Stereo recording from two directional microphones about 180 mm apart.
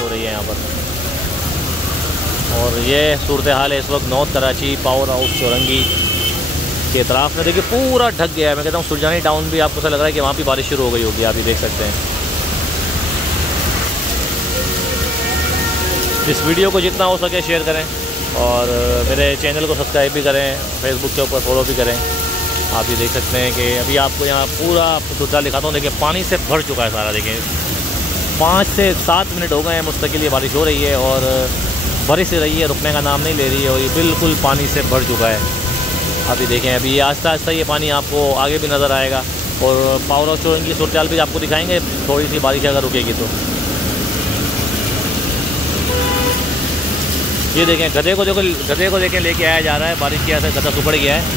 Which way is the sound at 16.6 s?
5° right (ahead or behind).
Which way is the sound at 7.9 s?
Centre (ahead or behind).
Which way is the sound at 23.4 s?
5° left (ahead or behind).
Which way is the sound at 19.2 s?
Centre (ahead or behind).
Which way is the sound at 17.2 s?
Centre (ahead or behind).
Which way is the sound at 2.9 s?
Centre (ahead or behind).